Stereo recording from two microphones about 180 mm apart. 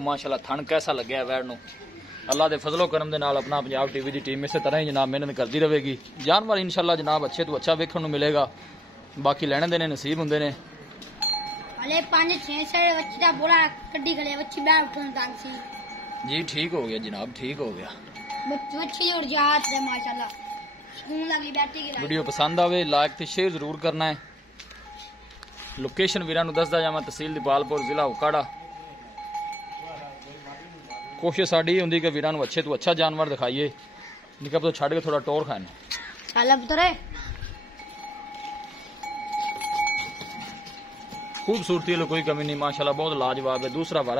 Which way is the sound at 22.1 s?
Centre (ahead or behind).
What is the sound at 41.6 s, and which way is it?
A man's voice, centre (ahead or behind).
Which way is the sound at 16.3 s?
Centre (ahead or behind).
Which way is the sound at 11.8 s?
70° right (ahead or behind).